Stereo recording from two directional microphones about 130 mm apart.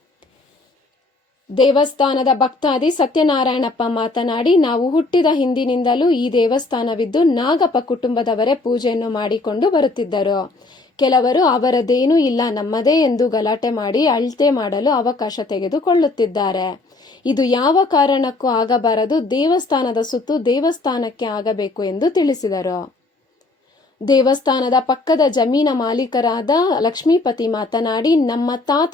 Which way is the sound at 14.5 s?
30° left (ahead or behind).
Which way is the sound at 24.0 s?
30° left (ahead or behind).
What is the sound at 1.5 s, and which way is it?
A woman's voice, 35° left (ahead or behind).